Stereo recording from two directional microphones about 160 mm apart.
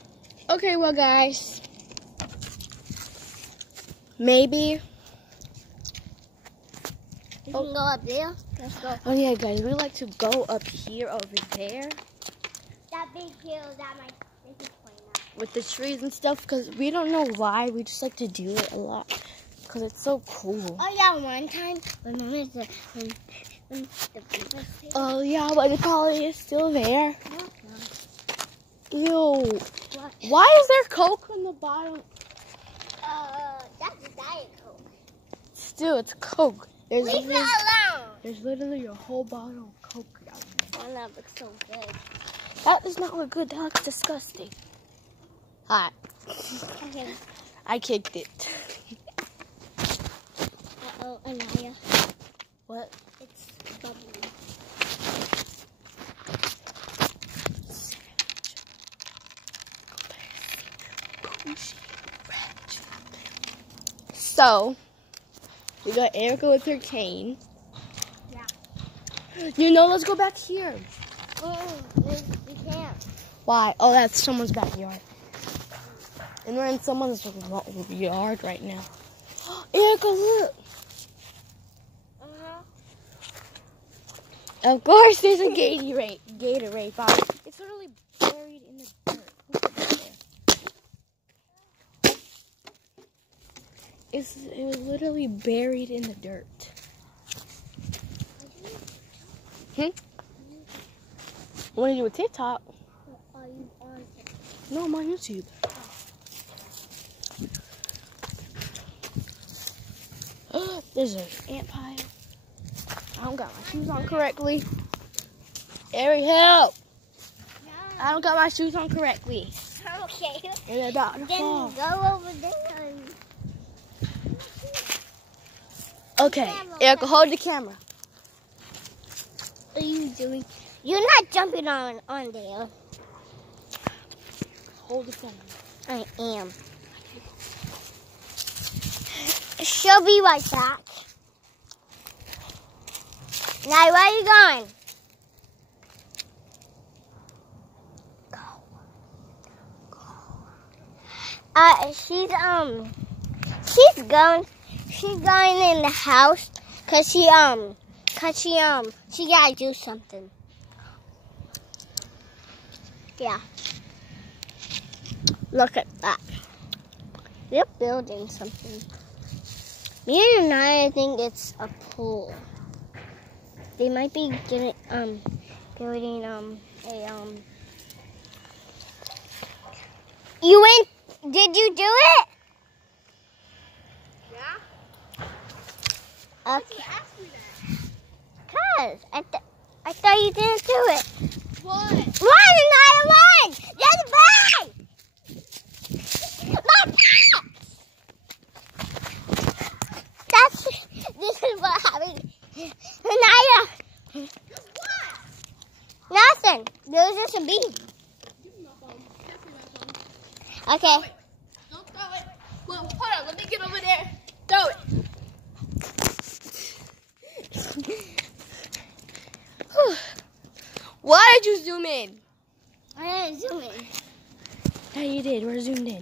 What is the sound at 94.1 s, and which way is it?
Speech, 50° left (ahead or behind).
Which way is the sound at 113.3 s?
20° right (ahead or behind).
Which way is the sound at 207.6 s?
55° right (ahead or behind).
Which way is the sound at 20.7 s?
40° left (ahead or behind).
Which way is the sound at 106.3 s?
60° right (ahead or behind).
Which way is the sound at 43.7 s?
10° right (ahead or behind).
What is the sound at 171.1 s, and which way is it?
Speech, 25° left (ahead or behind).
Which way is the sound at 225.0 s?
5° left (ahead or behind).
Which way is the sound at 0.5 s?
15° left (ahead or behind).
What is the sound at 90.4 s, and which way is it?
Whip, 30° right (ahead or behind).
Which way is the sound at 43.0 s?
15° left (ahead or behind).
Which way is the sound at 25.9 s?
20° left (ahead or behind).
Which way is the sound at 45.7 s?
20° left (ahead or behind).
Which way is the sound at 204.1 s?
10° left (ahead or behind).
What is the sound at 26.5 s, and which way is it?
Speech, 30° left (ahead or behind).